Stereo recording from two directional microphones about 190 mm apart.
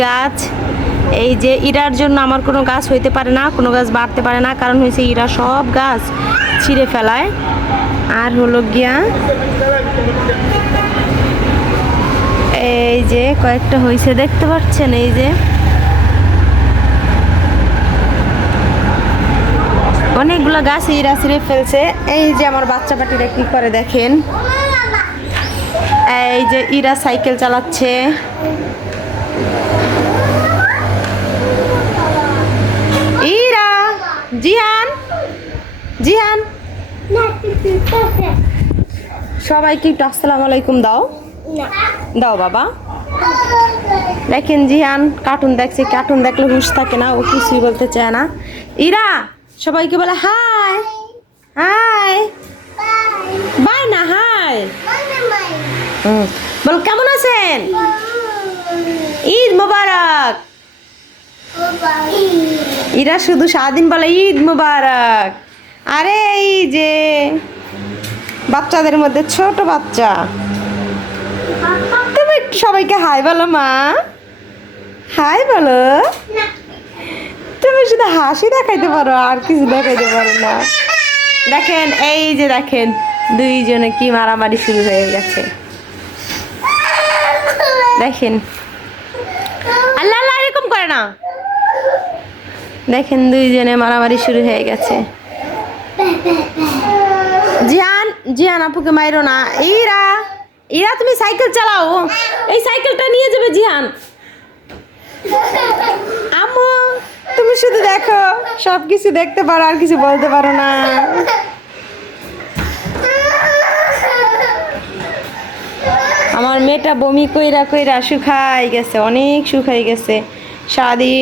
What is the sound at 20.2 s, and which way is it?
Speech, 5° left (ahead or behind).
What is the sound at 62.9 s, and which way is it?
A woman's voice, 15° left (ahead or behind).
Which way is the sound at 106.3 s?
30° left (ahead or behind).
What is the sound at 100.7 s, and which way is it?
Music, 10° left (ahead or behind).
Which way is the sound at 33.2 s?
5° left (ahead or behind).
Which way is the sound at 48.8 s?
10° left (ahead or behind).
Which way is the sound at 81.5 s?
5° left (ahead or behind).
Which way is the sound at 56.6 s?
20° left (ahead or behind).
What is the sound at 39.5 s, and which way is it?
A woman's voice, 45° left (ahead or behind).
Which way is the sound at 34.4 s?
5° left (ahead or behind).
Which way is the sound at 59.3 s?
10° left (ahead or behind).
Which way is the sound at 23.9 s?
20° left (ahead or behind).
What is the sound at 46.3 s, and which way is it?
A child's voice, 30° left (ahead or behind).